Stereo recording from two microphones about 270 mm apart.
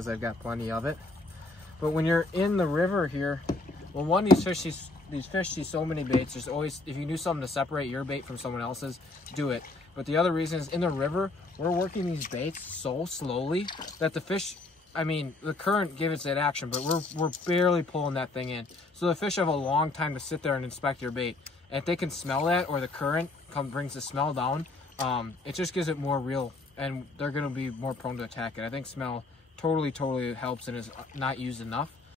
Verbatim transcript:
I've got plenty of it. But when you're in the river here, well, one, these fish, these, these fish see so many baits. There's always, if you do something to separate your bait from someone else's, do it. But the other reason is in the river, we're working these baits so slowly that the fish, I mean, the current gives it action, but we're, we're barely pulling that thing in. So the fish have a long time to sit there and inspect your bait. And if they can smell that, or the current come brings the smell down, um, it just gives it more real, and they're going to be more prone to attack it. I think smell totally, totally helps and is not used enough.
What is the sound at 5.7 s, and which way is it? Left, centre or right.
Speech, centre.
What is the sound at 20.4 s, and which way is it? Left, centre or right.
Speech, centre.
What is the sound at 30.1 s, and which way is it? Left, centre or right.
Speech, centre.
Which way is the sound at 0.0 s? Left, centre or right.
Centre.